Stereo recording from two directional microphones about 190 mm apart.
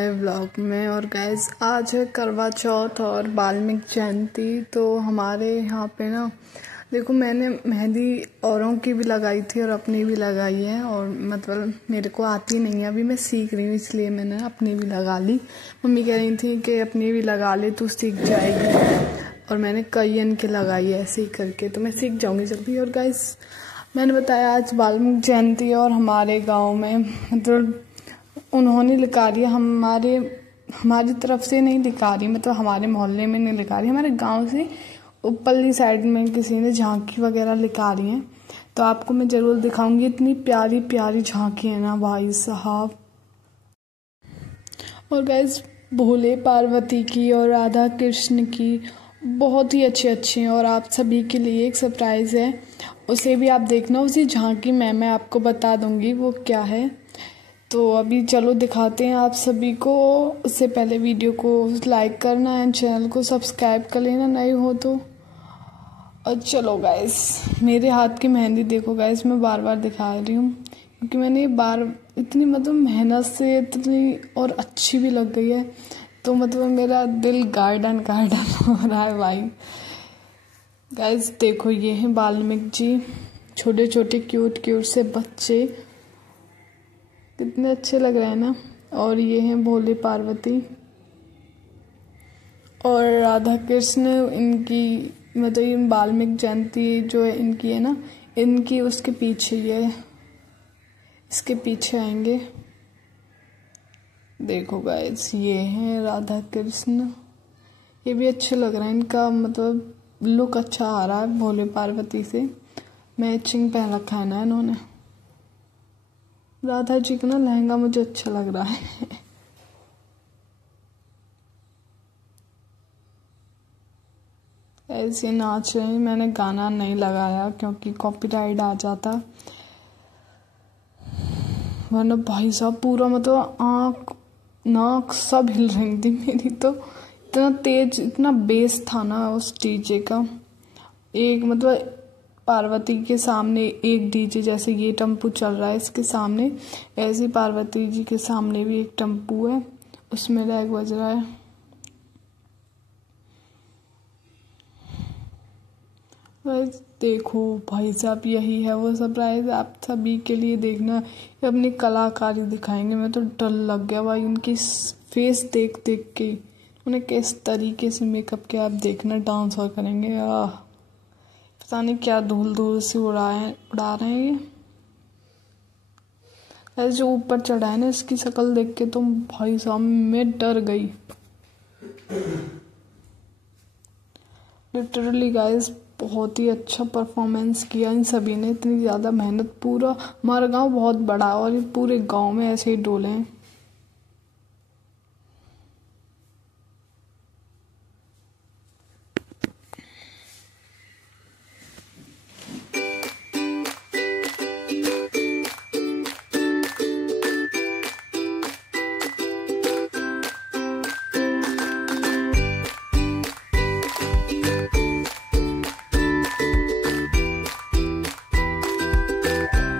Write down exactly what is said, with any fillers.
Vlog में। और guys आज है करवा चौथ और वाल्मीकि जयंती, तो हमारे यहाँ पे ना देखो मैंने मेहंदी औरों की भी लगाई थी और अपनी भी लगाई है, और मतलब मेरे को आती नहीं है, अभी मैं सीख रही हूँ इसलिए मैंने अपनी भी लगा ली। मम्मी कह रही थी कि अपनी भी लगा ले तू सीख जाएगी, और मैंने कईयन के लगाई है ऐसे ही करके, तो मैं सीख जाऊँगी जल्दी। और गाइस मैंने बताया आज वाल्मीकि जयंती है और हमारे गाँव में मतलब उन्होंने लिखा रही है, हमारे हमारी तरफ से नहीं लिखा रही, मतलब हमारे मोहल्ले में नहीं लिखा रही, हमारे गांव से ऊपरली साइड में किसी ने झांकी वगैरह लिखा रही है, तो आपको मैं ज़रूर दिखाऊंगी। इतनी प्यारी प्यारी झांकी है ना भाई साहब। और गाइस भोले पार्वती की और राधा कृष्ण की बहुत ही अच्छी अच्छी हैं, और आप सभी के लिए एक सरप्राइज़ है, उसे भी आप देखना। उसी झांकी में मैं आपको बता दूंगी वो क्या है, तो अभी चलो दिखाते हैं आप सभी को। उससे पहले वीडियो को लाइक करना है, चैनल को सब्सक्राइब कर लेना नए हो तो। और चलो गाइस मेरे हाथ की मेहंदी देखो गाइस, मैं बार बार दिखा रही हूँ क्योंकि मैंने बार इतनी मतलब मेहनत से इतनी और अच्छी भी लग गई है, तो मतलब मेरा दिल गार्डन गार्डन हो रहा है भाई। गाइस देखो ये है वाल्मीकि जी, छोटे छोटे क्यूट क्यूट से बच्चे, कितने अच्छे लग रहे हैं ना। और ये हैं भोले पार्वती और राधा कृष्ण, इनकी मतलब इन वाल्मीकि जयंती जो है इनकी है ना, इनकी उसके पीछे ये इसके पीछे आएंगे। देखो गाइस ये हैं राधा कृष्ण, ये भी अच्छे लग रहे हैं, इनका मतलब लुक अच्छा आ रहा है भोले पार्वती से, मैचिंग पहन रखा है ना इन्होंने। राधा जी का ना लहंगा मुझे अच्छा लग रहा है। ऐसे नाच रहे हैं, मैंने गाना नहीं लगाया क्योंकि कॉपीराइट आ जाता, वरना भाई साहब पूरा मतलब आँख नाक सब हिल रही थी मेरी, तो इतना तेज इतना बेस था ना उस डीजे का। एक मतलब पार्वती के सामने एक डीजे, जैसे ये टेम्पू चल रहा है इसके सामने, ऐसे पार्वती जी के सामने भी एक टेम्पू है, उसमें रैग बज रहा है। बस देखो भाई साहब यही है वो सरप्राइज आप सभी के लिए, देखना ये अपनी कलाकारी दिखाएंगे। मैं तो डर लग गया भाई उनकी फेस देख देख के, उन्हें किस तरीके से मेकअप किया, आप देखना डांस और करेंगे। आह पता नहीं क्या धूल धूल से उड़ाए उड़ा रहे हैं ये। ऐसे जो ऊपर चढ़ा है ना इसकी शक्ल देख के तो भाई साहब मैं डर गई लिटरली। गाइस बहुत ही अच्छा परफॉर्मेंस किया इन सभी ने, इतनी ज़्यादा मेहनत, पूरा हमारा गांव बहुत बड़ा है और ये पूरे गांव में ऐसे ही डोले हैं।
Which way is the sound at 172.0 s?
20° left (ahead or behind).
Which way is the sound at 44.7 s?
30° left (ahead or behind).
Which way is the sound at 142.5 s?
15° left (ahead or behind).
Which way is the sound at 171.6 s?
15° left (ahead or behind).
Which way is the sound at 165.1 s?
15° left (ahead or behind).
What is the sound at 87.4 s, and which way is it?
A woman's voice, 20° left (ahead or behind).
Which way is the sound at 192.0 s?
5° left (ahead or behind).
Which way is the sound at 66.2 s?
25° left (ahead or behind).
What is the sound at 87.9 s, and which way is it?
Speech, 20° left (ahead or behind).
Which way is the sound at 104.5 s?
20° left (ahead or behind).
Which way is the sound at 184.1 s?
15° left (ahead or behind).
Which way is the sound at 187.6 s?
10° left (ahead or behind).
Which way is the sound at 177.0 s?
10° left (ahead or behind).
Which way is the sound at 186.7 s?
20° right (ahead or behind).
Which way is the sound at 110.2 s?
15° left (ahead or behind).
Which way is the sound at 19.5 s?
20° left (ahead or behind).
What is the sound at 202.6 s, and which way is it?
Music, 5° right (ahead or behind).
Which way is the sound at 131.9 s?
15° left (ahead or behind).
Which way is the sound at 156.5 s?
20° left (ahead or behind).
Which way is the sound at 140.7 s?
20° left (ahead or behind).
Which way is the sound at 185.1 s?
20° right (ahead or behind).